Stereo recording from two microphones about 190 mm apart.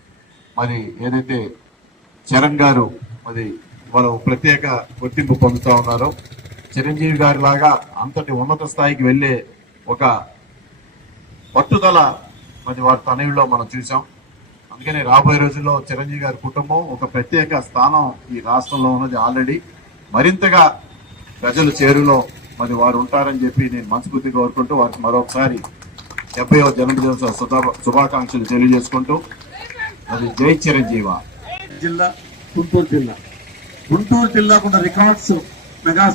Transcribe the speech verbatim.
మరి ఏదైతే చరణ్ గారు మరి వాళ్ళు ప్రత్యేక గుర్తింపు పొందుతూ ఉన్నారో, చిరంజీవి గారి లాగా అంతటి ఉన్నత స్థాయికి వెళ్లే ఒక పట్టుదల మరి వారి తనయుల్లో మనం చూసాం. అందుకని రాబోయే రోజుల్లో చిరంజీవి గారి కుటుంబం ఒక ప్రత్యేక స్థానం ఈ రాష్ట్రంలో ఉన్నది. ఆల్రెడీ మరింతగా ప్రజల చేరులో మరి వారు ఉంటారని చెప్పి నేను మనస్ఫూర్తిగా కోరుకుంటూ వారికి మరొకసారి డెబ్బైవ జన్మదినోత్సవ శుభాకాంక్షలు తెలియజేసుకుంటూ అది జై చిరంజీవ. జిల్లా గుంటూరు జిల్లా గుంటూరు జిల్లాకున్న రికార్డ్స్ మెగా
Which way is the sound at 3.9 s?
35° right (ahead or behind).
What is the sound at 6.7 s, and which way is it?
A man's voice, 35° right (ahead or behind).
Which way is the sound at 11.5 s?
35° right (ahead or behind).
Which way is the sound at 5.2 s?
60° right (ahead or behind).